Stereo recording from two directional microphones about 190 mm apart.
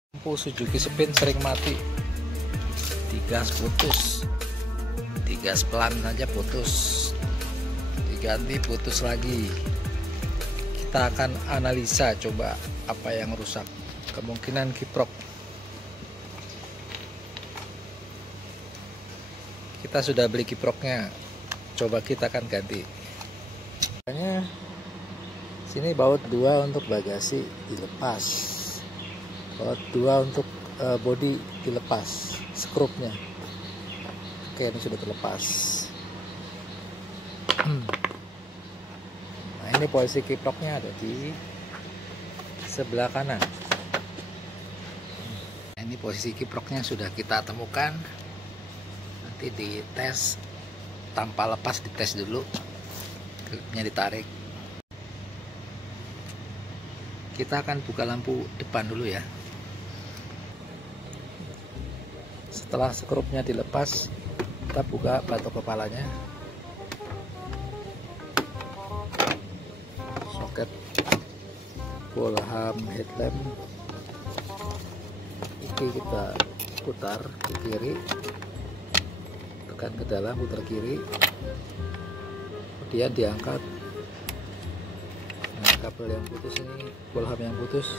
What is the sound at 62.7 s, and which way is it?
Speech, 5° left (ahead or behind).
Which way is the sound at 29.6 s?
20° left (ahead or behind).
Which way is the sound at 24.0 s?
10° left (ahead or behind).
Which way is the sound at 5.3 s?
10° right (ahead or behind).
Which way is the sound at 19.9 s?
Centre (ahead or behind).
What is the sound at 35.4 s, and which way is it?
Owl, 45° left (ahead or behind).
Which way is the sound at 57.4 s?
15° right (ahead or behind).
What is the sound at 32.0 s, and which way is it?
Speech, 50° left (ahead or behind).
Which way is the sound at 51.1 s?
Centre (ahead or behind).